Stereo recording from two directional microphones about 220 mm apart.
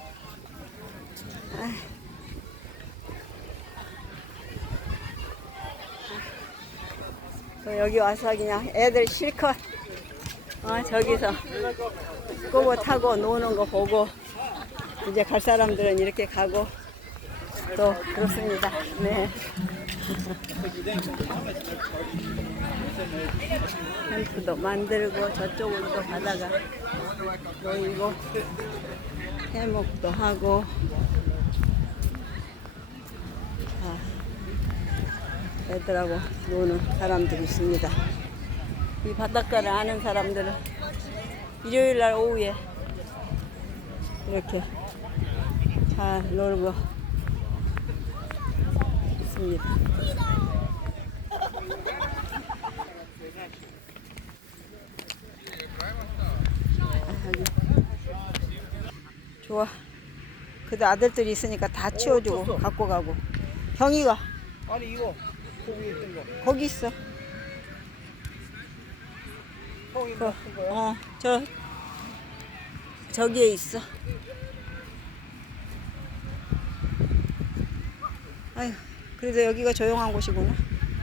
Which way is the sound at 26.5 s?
55° right (ahead or behind).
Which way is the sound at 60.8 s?
5° left (ahead or behind).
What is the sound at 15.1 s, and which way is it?
Speech, 30° left (ahead or behind).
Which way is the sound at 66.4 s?
Centre (ahead or behind).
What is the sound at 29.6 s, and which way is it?
Speech, 40° left (ahead or behind).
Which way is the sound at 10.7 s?
10° left (ahead or behind).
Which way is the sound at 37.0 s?
15° left (ahead or behind).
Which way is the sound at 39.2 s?
5° left (ahead or behind).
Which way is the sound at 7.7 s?
5° left (ahead or behind).